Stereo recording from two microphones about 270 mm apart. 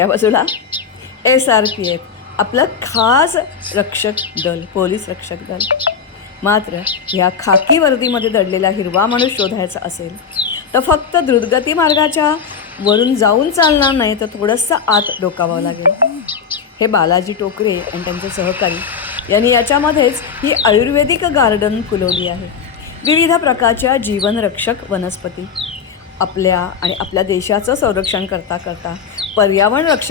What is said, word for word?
या बाजूला S R P F, आपलं खास रक्षक दल, पोलीस रक्षक दल. मात्र ह्या खाकी वर्दीमध्ये दडलेला हिरवा माणूस शोधायचा असेल तर फक्त द्रुतगती मार्गाच्या वरून जाऊन चालणार नाही, तर थोडंसं आत डोकावावं लागेल. हे बालाजी टोकरे आणि त्यांचे सहकारी यांनी याच्यामध्येच ही आयुर्वेदिक गार्डन फुलवली आहे. विविध प्रकारच्या जीवनरक्षक वनस्पती आपल्या आणि आपल्या देशाचं संरक्षण करता करता पर्यावरण रक्षण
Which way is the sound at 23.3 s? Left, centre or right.
Centre.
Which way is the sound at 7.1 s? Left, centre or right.
Centre.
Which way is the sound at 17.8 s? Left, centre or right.
Centre.